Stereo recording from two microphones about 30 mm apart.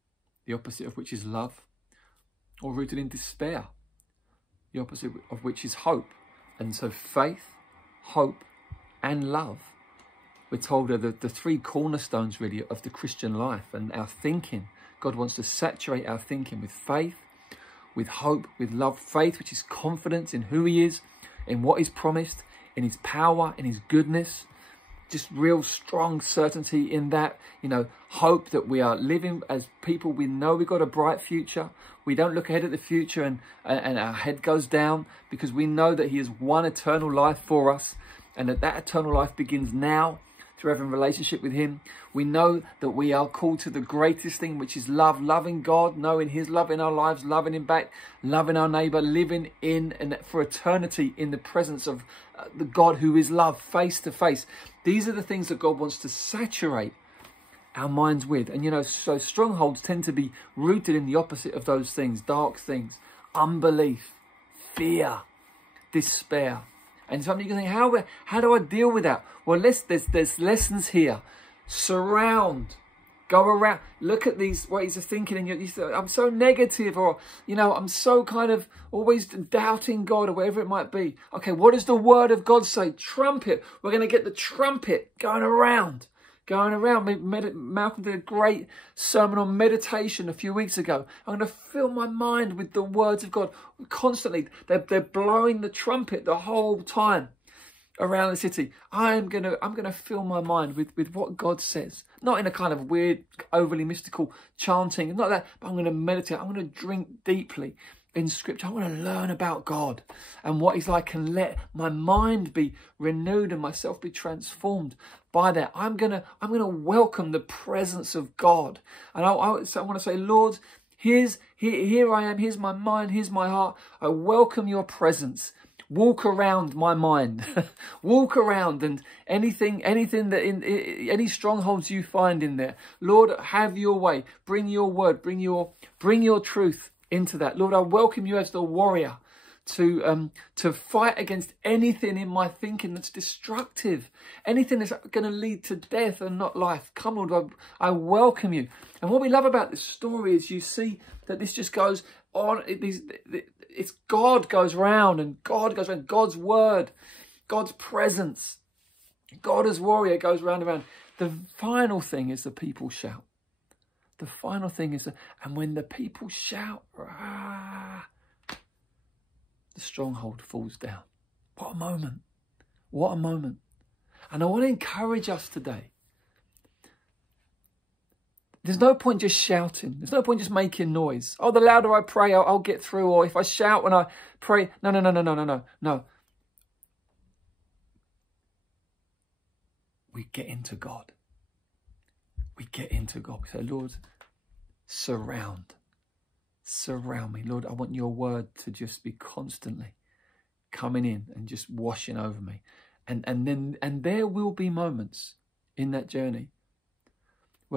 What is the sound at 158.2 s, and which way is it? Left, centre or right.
Speech, right.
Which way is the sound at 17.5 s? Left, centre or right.
Right.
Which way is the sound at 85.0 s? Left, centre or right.
Right.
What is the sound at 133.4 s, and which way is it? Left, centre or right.
Speech, right.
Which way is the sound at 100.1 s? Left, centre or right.
Right.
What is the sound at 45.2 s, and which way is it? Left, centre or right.
Speech, right.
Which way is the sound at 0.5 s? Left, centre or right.
Right.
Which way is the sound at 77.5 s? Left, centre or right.
Centre.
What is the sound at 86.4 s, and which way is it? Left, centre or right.
Speech, right.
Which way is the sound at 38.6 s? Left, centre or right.
Right.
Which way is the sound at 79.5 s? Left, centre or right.
Right.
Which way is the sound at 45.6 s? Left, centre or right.
Right.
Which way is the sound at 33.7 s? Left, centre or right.
Right.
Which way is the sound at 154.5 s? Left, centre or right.
Right.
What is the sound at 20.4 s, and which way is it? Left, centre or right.
Speech, right.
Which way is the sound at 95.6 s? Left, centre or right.
Right.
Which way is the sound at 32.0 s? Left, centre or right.
Right.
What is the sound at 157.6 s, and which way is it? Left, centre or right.
Speech, right.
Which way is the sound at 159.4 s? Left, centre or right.
Right.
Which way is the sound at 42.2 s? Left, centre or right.
Right.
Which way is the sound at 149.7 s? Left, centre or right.
Right.